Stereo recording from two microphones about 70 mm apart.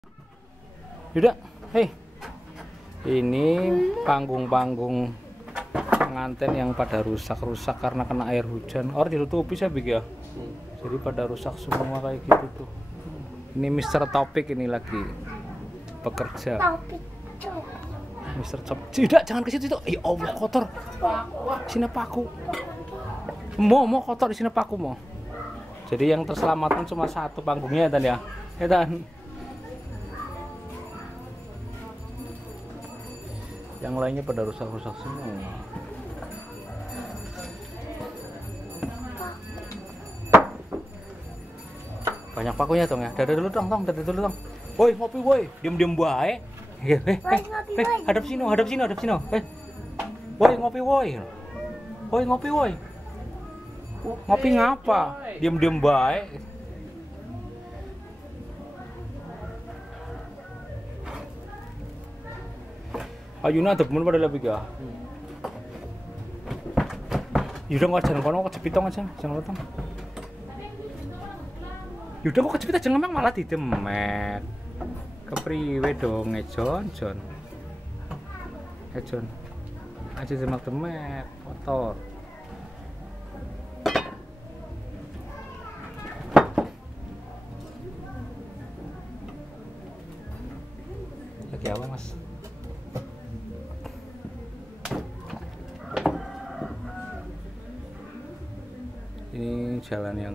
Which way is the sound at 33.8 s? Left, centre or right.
Centre.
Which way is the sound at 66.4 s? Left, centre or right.
Centre.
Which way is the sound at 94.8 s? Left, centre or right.
Centre.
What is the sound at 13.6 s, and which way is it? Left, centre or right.
Speech, centre.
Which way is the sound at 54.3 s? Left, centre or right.
Centre.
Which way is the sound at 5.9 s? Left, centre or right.
Centre.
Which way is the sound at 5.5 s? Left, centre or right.
Centre.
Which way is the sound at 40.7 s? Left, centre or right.
Right.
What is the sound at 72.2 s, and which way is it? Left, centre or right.
Speech, centre.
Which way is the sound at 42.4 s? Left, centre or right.
Centre.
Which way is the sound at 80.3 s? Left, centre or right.
Centre.